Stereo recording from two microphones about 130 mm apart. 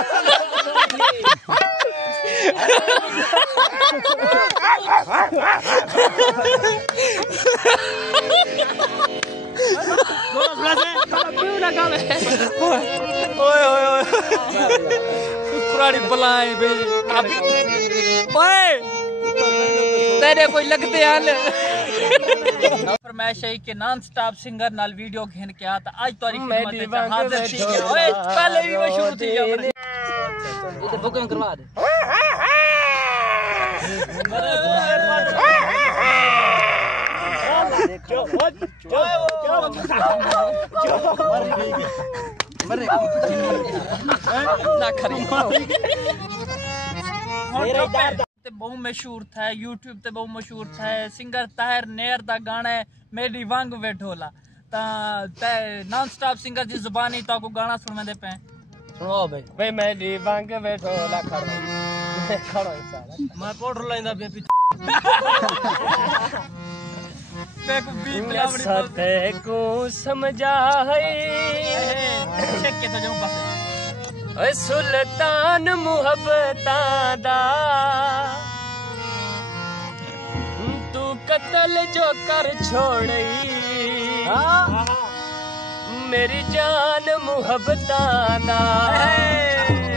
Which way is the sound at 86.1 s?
10° right (ahead or behind).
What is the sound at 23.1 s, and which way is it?
A man's voice, 10° left (ahead or behind).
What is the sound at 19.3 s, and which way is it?
Music, 65° right (ahead or behind).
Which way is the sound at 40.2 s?
5° left (ahead or behind).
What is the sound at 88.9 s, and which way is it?
Music, 20° left (ahead or behind).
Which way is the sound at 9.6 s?
30° left (ahead or behind).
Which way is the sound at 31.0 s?
30° right (ahead or behind).